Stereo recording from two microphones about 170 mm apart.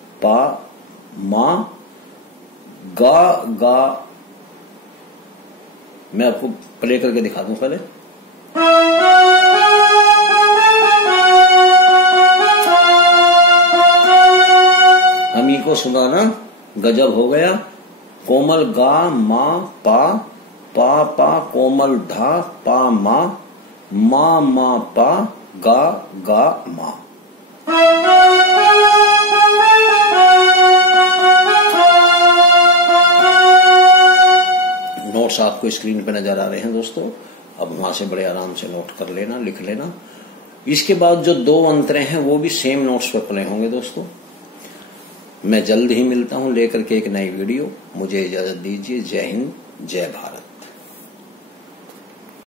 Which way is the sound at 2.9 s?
60° left (ahead or behind).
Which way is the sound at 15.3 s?
60° left (ahead or behind).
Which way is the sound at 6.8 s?
55° left (ahead or behind).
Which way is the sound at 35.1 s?
55° left (ahead or behind).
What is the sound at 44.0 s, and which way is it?
Speech, 60° left (ahead or behind).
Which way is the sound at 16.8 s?
60° left (ahead or behind).